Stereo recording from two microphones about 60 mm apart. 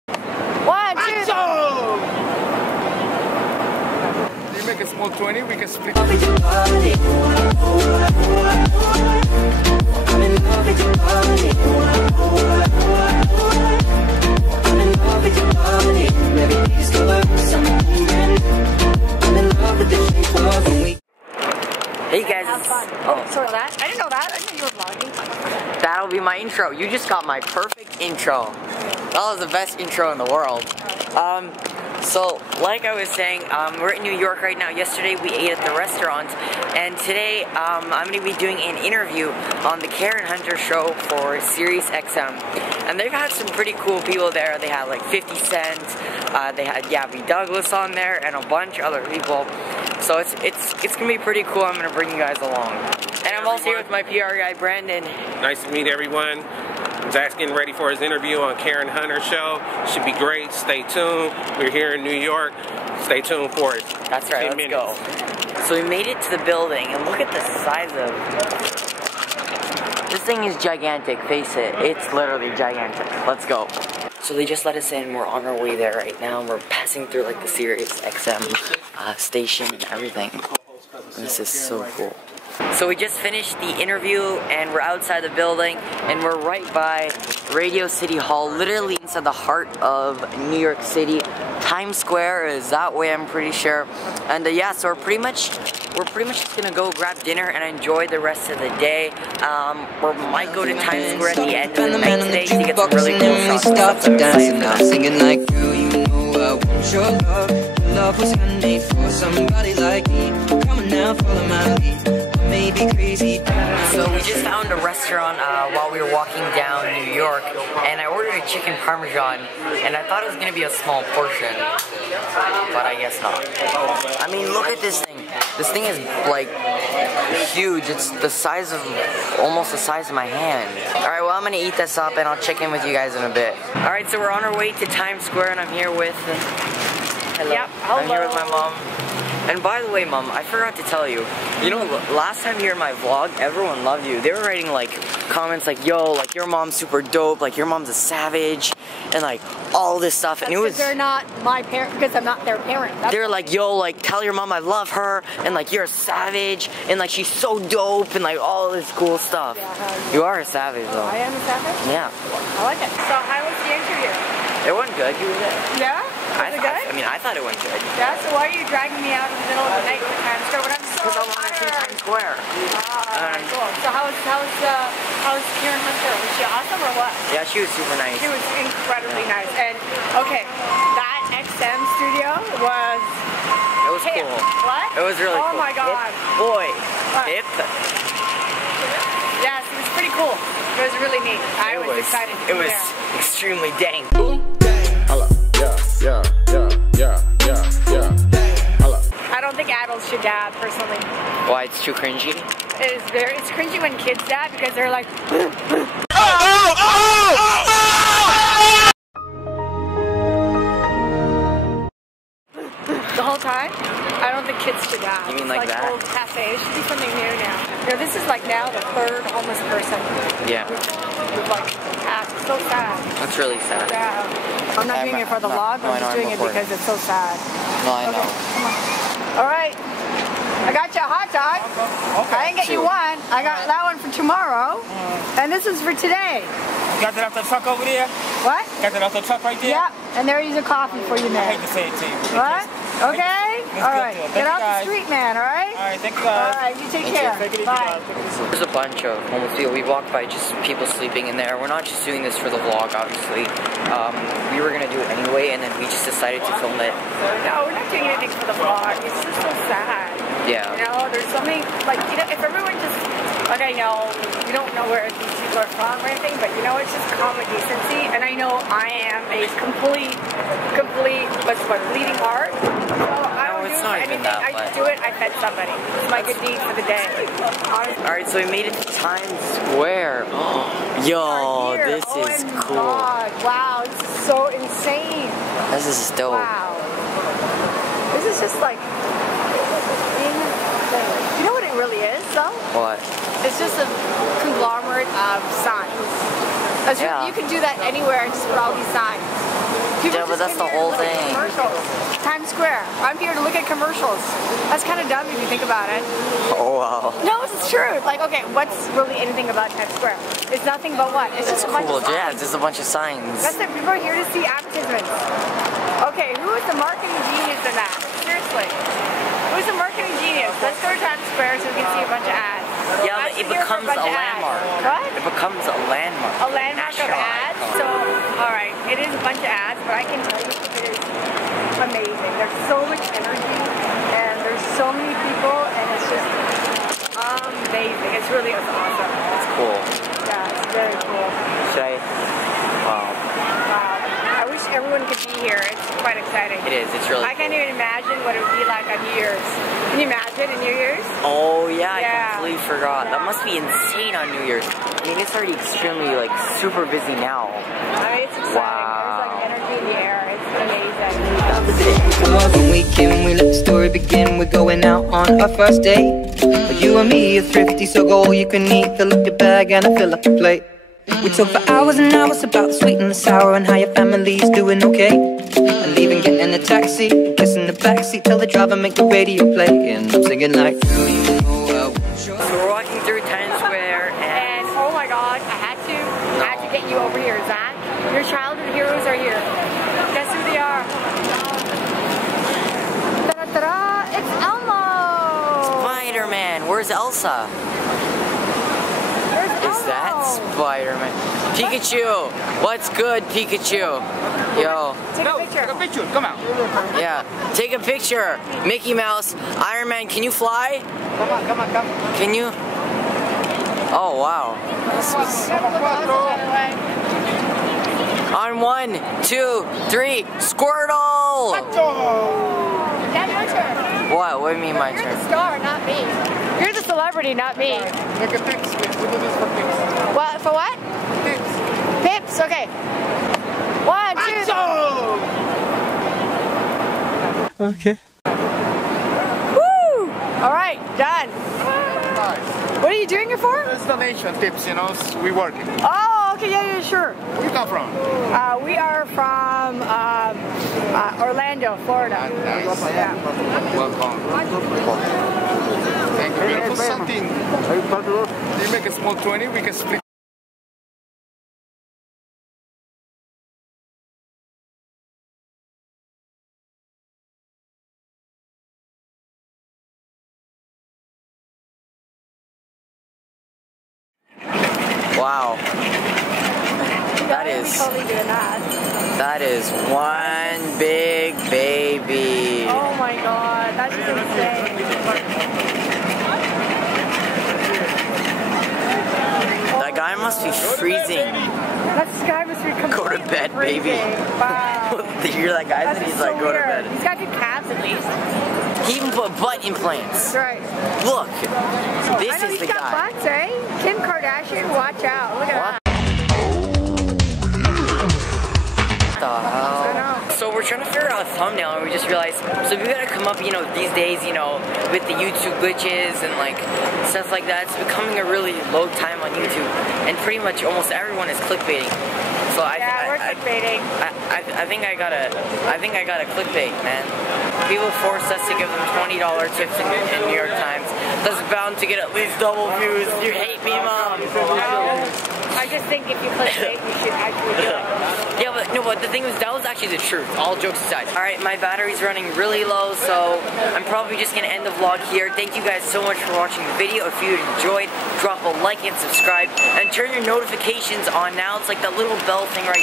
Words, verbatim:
One, two, you make a small twenty, we can split. I'm in love with your body. I'm in love with your body. Maybe discover something new. I'm in love with the shape of me. Hey guys. Have fun. Oh, sorry that. I didn't know that. I didn't know you were vlogging. That'll be my intro. You just got my perfect intro. That was the best intro in the world. Um, so, like I was saying, um, we're in New York right now. Yesterday we ate at the restaurant, and today um, I'm going to be doing an interview on the Karen Hunter show for Sirius X M. And they've had some pretty cool people there. They had like fifty cent, uh, they had Gabby Douglas on there, and a bunch of other people. So it's it's it's going to be pretty cool. I'm going to bring you guys along. And I'm also here with my P R guy, Brandon. Nice to meet everyone. Zach's getting ready for his interview on Karen Hunter show. Should be great. Stay tuned. We're here in New York. Stay tuned for it. That's right. Let's minutes. go. So we made it to the building, and look at the size of it. This thing is gigantic. Face it. It's literally gigantic. Let's go. So they just let us in. We're on our way there right now. We're passing through like the Sirius X M uh, station and everything. And this is so cool. So we just finished the interview, and we're outside the building, and we're right by Radio City Hall, literally inside the heart of New York City. Times Square is that way, I'm pretty sure. And uh, yeah, so we're pretty much we're pretty much just gonna go grab dinner and enjoy the rest of the day. Um, we might go to Times Square at the end of the night today to get some really cool shots. Singing like, girl, you know I want your love. Love was handmade for somebody like me. Come on now, follow my lead. Maybe crazy. So we just found a restaurant uh, while we were walking down New York, and I ordered a chicken parmesan, and I thought it was gonna be a small portion, but I guess not. I mean, look at this thing. This thing is like huge. It's the size of, almost the size of my hand. All right, well I'm gonna eat this up, and I'll check in with you guys in a bit. All right, so we're on our way to Times Square, and I'm here with. Hello. Yep, hello. I'm here with my mom. And by the way, Mom, I forgot to tell you, you know, last time you were in my vlog, everyone loved you. They were writing, like, comments like, yo, like, your mom's super dope, like, your mom's a savage, and, like, all this stuff. And it was... they're not my parent, because I'm not their parent. They were like, yo, like, tell your mom I love her, and, like, you're a savage, and, like, she's so dope, and, like, all this cool stuff. Yeah, you are a savage, though. I am a savage? Yeah. I like it. So, how was the interview? It went good. You were there. Yeah? Was I, it good? I mean, I thought it went good. Yeah, so why are you dragging me out in the middle of the night to Times Square when I'm so Because I want to see Times Square. Ah, um, cool. So how was, how was, uh, how was Karen Hunter? Was she awesome or what? Yeah, she was super nice. She was incredibly yeah. nice. And, okay, that X M studio was... It was hip. cool. What? It was really oh cool. Oh my god. Hip boy. What? Hip. Yes, it was pretty cool. It was really neat. I was, was excited to It was there. extremely dang. Hello. Yeah, yeah, yeah, yeah, yeah, yeah. Hello. I don't think adults should dab, personally. Why? It's too cringy? It is very, it's cringy when kids dab because they're like... oh, oh, oh, oh, oh! The whole time? I don't think kids should dab. You mean like, like that? Old cafe. It should be something new now. You know, this is like now the third homeless person. Yeah. With like, act. So sad. That's really sad. Yeah. I'm not I'm doing it for the no, vlog, no, I'm just doing it because it's so sad. No, I okay, know. Come on. Alright. I got you a hot dog. Okay. I didn't get you one. I got that one for tomorrow. Mm. And this is for today. You got that off the truck over there? What? You got that off the truck right there? Yep. And there's a coffee for you now. I hate to say it to you. What? Okay? Alright. Get off the street, man, alright? Alright, thank you guys. Alright, you take care. Bye. There's a bunch of homeless people. We walked by just people sleeping in there. We're not just doing this for the vlog, obviously. Um, we were going to do it anyway, and then we just decided to film it. No, we're not doing anything for the vlog. It's just so sad. Yeah. You know, there's so many, like, you know, if everyone just, like, I know, we don't know where these people are from or anything, but, you know, it's just common decency, and I know I am a complete, complete, what's what, bleeding heart, so I don't no, do anything, that, I just do it, I fed somebody. It's my good deed for the day. Alright, so we made it to Times Square. Yo, this oh is cool. God. Wow, this is so insane. This is dope. Wow. This is just like, you know what it really is, though? What? It's just a conglomerate of signs. Yeah. You can do that anywhere and just put all these signs. People yeah, but that's the whole thing. Times Square. I'm here to look at commercials. That's kind of dumb if you think about it. Oh wow. No, it's true. Like, okay, what's really anything about Times Square? It's nothing but what? It's just it's a bunch cool. of signs. Yeah, it's just a bunch of signs. That's it. People are here to see advertisements. Okay, who is the marketing genius in that? Seriously. Who's the marketing genius? Let's go to Times Square so we can see a bunch of ads. Yeah, but it becomes a, a landmark. What? It becomes a landmark. A landmark of ads? So, alright, it is a bunch of ads, but I can tell you it is amazing. There's so much energy, and there's so many people, and it's just amazing. It's really it's awesome. It's cool. Yeah, it's very cool. Should I? Wow. Wow. I wish everyone could be here. It's quite exciting. It is. It's really I can't cool. even imagine what it would be like on New Year's. Can you imagine in New Year's? Oh yeah, yeah. I completely forgot. Yeah. That must be insane on New Year's. I mean, it's already extremely, like, super busy now. I mean, it's exciting. Wow. There's, like, energy in the air. It's amazing. When we came, we let the story begin. We're going out on our first date. But you and me are thrifty, so go all you can eat. Fill up your bag and I fill up your plate. We talk for hours and hours about the sweet and the sour and how your family's doing okay. And leaving, getting a taxi, kissing the backseat, tell the driver make the radio play. And I'm singing like, girl, you know I want you. So we're walking through Times Square and, and oh my god, I had to, no. I had to get you over here, Zach. Your childhood heroes are here. Guess who they are? Ta-da-ta-da! It's Elmo! Spider-Man, where's Elsa? Is that Spider-Man? Pikachu! What's good, Pikachu? Yo. Take a picture. Take a picture, come out. Yeah, take a picture. Mickey Mouse, Iron Man, can you fly? Come on, come on, come on. Can you? Oh, wow. This was... On one, two, three, Squirtle! That's your turn. What? What do you mean my turn? You're the star, not me. You're the celebrity, not me. Make a Pips. We do this for Pips. What? For what? Pips. Pips, okay. One, two, three. Okay. Woo! Alright, done. Nice. What are you doing it for? Installation tips, you know, we working. Oh, okay, yeah, yeah, sure. Where you come from? Uh, we are from um, uh, Orlando, Florida. Nice. Yeah. Welcome. Thank you. For something, you make a small twenty, we can split. Wow. That is, that is one big baby. Oh my god, that's just insane. That guy must be freezing. That guy must be completely Go to bed, freezing. baby. Wow. You hear that guy and he's so like, go weird. to bed. He's got good calves at least. He even put butt implants. That's right. Look, this I know, is the guy. He's got butts, eh? Kim Kardashian, watch out. Look at what? that. What the hell? So we're trying to figure out a thumbnail and we just realized, so we gotta come up, you know, these days, you know, with the YouTube glitches and like stuff like that. It's becoming a really low time on YouTube and pretty much almost everyone is clickbaiting. So I, yeah, I, we're I, clickbaiting. I, I, I think I gotta, I think I gotta clickbait, man. People forced us to give them twenty dollar tips in, in New York Times. That's bound to get at least double views. You hate me, Mom. No, I just think if you clickbait, you should actually do it. Yeah, but no, but the thing was, that was actually the truth. All jokes aside. Alright, my battery's running really low, so I'm probably just gonna end the vlog here. Thank you guys so much for watching the video. If you enjoyed, drop a like and subscribe, and turn your notifications on now. It's like that little bell thing right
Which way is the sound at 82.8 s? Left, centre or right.
Centre.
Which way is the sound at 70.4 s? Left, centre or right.
Centre.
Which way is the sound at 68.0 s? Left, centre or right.
Right.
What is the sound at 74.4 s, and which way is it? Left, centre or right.
Speech, centre.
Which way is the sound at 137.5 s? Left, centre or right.
Centre.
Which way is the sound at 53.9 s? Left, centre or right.
Centre.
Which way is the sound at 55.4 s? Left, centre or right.
Centre.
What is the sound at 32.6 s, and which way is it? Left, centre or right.
Speech, left.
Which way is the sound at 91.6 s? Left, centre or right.
Centre.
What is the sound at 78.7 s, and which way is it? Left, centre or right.
Speech, centre.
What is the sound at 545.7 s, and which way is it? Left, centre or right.
Speech, centre.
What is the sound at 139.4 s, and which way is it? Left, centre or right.
Speech, centre.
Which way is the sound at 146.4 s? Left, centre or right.
Centre.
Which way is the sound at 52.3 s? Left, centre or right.
Left.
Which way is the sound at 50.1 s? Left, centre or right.
Centre.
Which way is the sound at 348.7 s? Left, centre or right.
Centre.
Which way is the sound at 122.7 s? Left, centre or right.
Centre.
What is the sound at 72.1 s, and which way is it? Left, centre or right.
Speech, left.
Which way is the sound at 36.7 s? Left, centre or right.
Centre.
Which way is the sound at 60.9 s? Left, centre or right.
Centre.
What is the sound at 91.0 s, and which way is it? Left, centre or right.
Speech, centre.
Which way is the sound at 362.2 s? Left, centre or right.
Centre.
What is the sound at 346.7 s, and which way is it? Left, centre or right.
Speech, centre.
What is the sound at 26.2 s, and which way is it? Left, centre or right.
Speech, centre.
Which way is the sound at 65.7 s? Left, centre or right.
Centre.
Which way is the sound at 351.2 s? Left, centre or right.
Left.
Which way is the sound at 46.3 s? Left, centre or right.
Centre.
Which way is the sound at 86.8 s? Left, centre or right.
Centre.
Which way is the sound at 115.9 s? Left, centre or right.
Centre.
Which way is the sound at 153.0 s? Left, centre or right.
Centre.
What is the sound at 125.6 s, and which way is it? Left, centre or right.
Speech, centre.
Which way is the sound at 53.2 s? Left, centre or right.
Centre.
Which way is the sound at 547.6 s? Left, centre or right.
Centre.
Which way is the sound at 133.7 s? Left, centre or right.
Centre.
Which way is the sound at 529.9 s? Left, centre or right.
Centre.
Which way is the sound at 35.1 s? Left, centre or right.
Centre.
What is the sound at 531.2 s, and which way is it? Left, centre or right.
Speech, centre.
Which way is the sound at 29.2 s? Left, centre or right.
Centre.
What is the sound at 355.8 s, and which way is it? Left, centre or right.
Speech, left.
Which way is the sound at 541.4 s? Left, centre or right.
Centre.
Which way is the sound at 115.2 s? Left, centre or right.
Centre.